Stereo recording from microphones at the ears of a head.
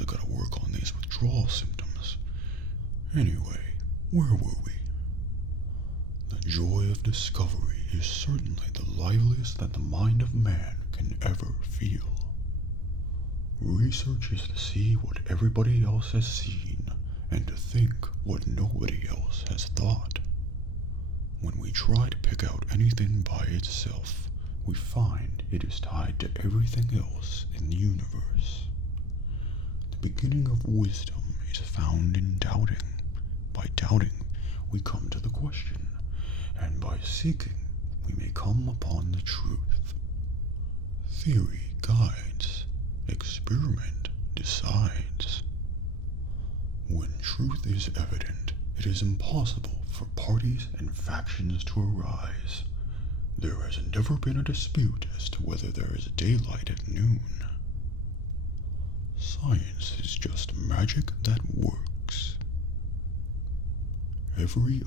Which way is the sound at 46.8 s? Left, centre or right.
Right.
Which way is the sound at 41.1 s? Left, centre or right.
Right.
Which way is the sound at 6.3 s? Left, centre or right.
Right.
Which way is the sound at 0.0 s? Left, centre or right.
Right.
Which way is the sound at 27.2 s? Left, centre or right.
Left.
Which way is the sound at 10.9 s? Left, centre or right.
Left.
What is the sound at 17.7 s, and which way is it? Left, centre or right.
Speech, right.